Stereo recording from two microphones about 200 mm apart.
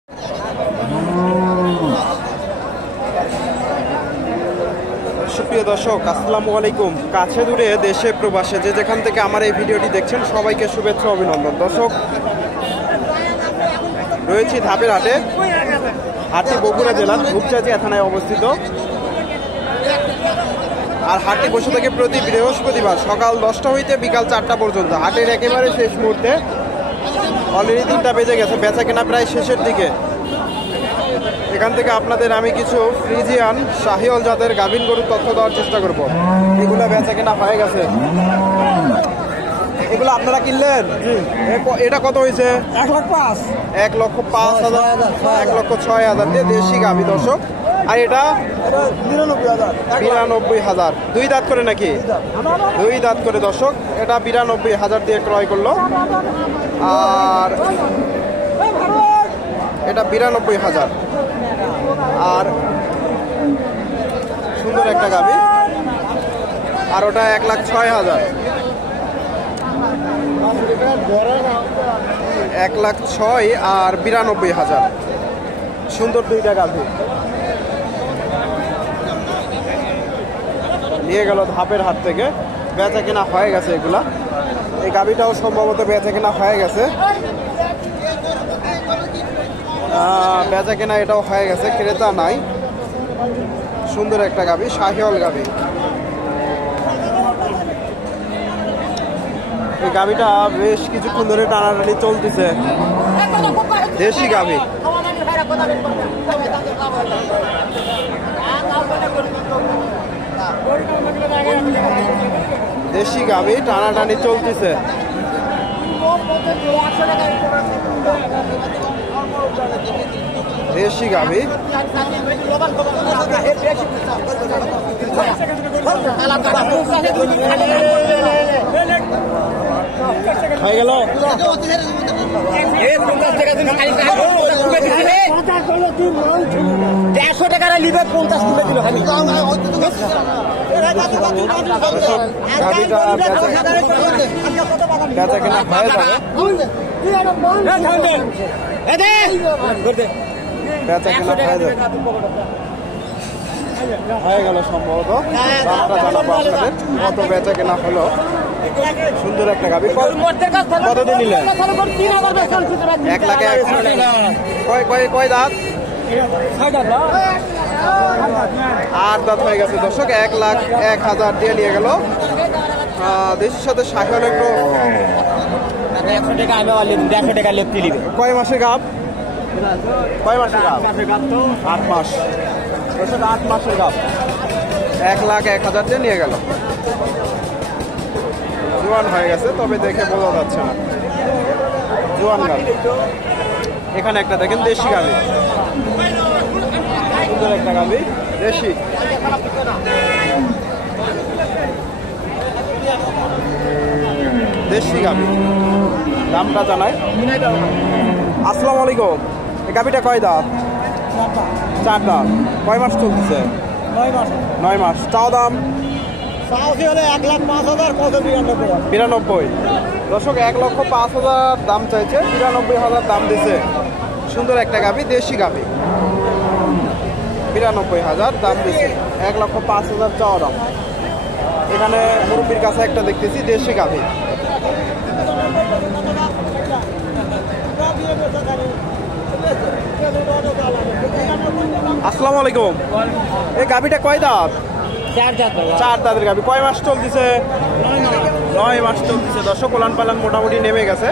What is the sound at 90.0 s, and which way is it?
Speech, 10° right (ahead or behind).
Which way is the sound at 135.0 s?
50° right (ahead or behind).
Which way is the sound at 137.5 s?
10° right (ahead or behind).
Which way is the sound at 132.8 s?
45° right (ahead or behind).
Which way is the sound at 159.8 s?
10° right (ahead or behind).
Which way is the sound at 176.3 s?
25° right (ahead or behind).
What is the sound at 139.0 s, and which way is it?
Speech, 20° left (ahead or behind).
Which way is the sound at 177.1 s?
35° right (ahead or behind).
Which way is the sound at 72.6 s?
Centre (ahead or behind).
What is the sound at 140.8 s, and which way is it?
Speech, 35° right (ahead or behind).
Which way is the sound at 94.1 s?
Centre (ahead or behind).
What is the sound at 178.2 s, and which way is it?
A man's voice, 15° right (ahead or behind).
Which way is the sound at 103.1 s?
25° left (ahead or behind).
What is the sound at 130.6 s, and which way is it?
Speech, 25° right (ahead or behind).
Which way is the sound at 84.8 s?
15° right (ahead or behind).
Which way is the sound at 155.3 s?
40° right (ahead or behind).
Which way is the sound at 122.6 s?
20° left (ahead or behind).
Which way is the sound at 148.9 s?
40° right (ahead or behind).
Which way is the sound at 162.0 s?
30° left (ahead or behind).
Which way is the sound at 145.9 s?
60° right (ahead or behind).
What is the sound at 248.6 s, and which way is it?
Speech, centre (ahead or behind).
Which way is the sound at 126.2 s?
20° right (ahead or behind).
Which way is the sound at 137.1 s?
35° right (ahead or behind).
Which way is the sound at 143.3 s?
55° right (ahead or behind).